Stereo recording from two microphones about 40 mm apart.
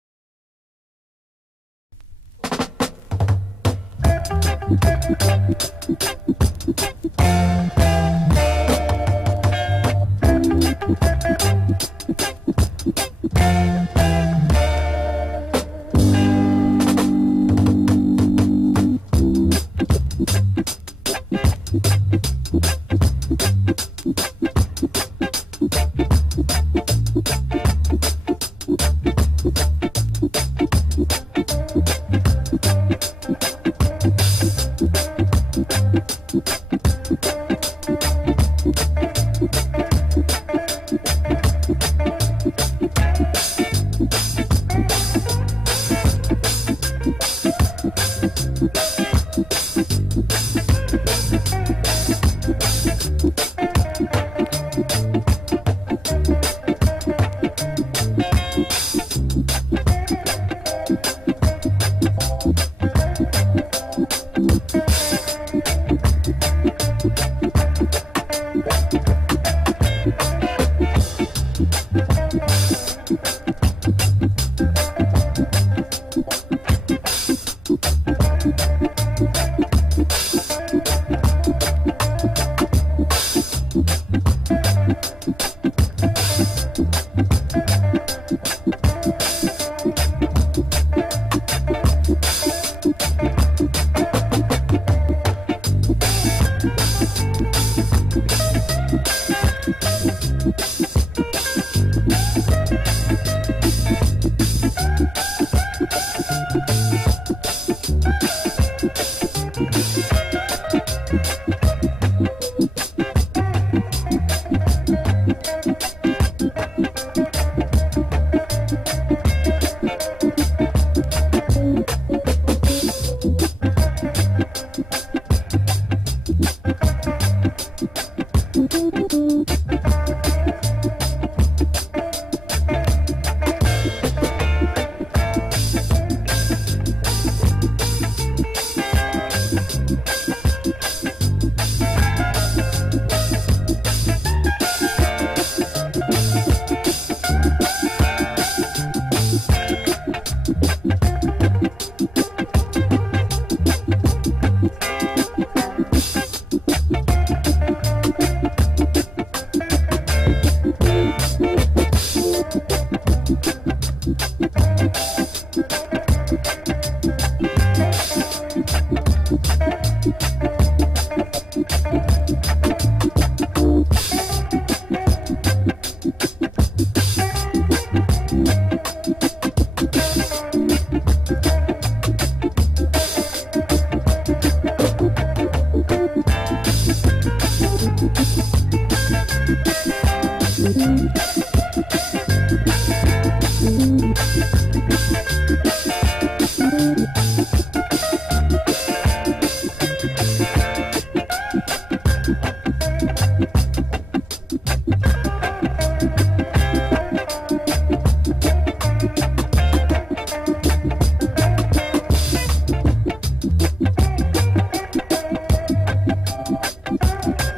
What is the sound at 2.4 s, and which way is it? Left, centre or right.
Music, centre.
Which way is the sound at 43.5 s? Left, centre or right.
Centre.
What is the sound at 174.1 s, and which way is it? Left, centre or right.
Music, centre.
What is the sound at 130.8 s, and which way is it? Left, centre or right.
Music, centre.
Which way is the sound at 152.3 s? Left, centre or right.
Centre.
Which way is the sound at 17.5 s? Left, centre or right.
Centre.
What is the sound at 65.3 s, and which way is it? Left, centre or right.
Music, centre.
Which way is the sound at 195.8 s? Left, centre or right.
Right.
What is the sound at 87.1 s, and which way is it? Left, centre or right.
Music, centre.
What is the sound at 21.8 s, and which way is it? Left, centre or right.
Music, centre.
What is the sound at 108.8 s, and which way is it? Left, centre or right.
Music, centre.